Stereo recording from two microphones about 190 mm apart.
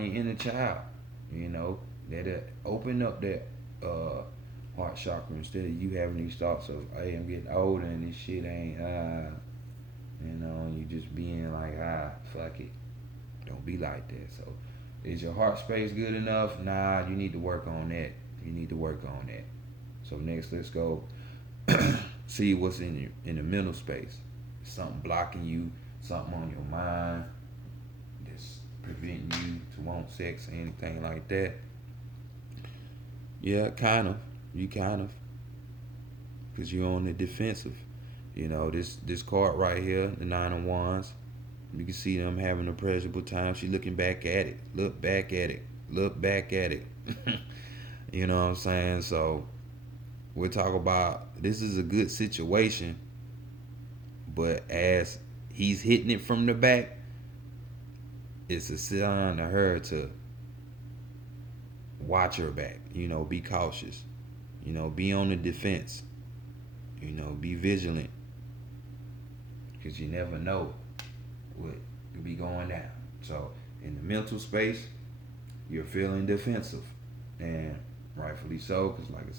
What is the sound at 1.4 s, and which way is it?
Speech, 55° right (ahead or behind).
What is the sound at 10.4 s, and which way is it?
Speech, 55° right (ahead or behind).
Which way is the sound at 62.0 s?
55° right (ahead or behind).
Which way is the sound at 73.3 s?
55° right (ahead or behind).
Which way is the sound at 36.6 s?
50° right (ahead or behind).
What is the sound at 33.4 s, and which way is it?
Speech, 50° right (ahead or behind).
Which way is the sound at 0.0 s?
55° right (ahead or behind).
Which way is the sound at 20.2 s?
55° right (ahead or behind).